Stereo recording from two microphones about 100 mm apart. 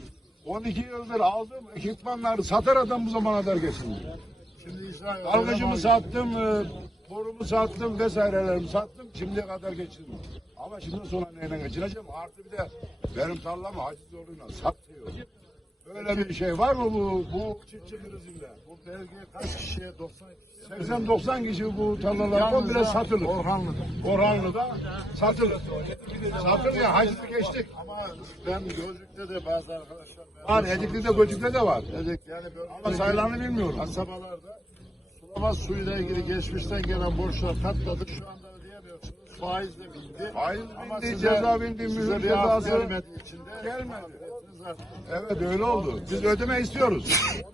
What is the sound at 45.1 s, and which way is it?
A man's voice, centre (ahead or behind).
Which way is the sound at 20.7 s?
Centre (ahead or behind).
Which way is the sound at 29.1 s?
30° left (ahead or behind).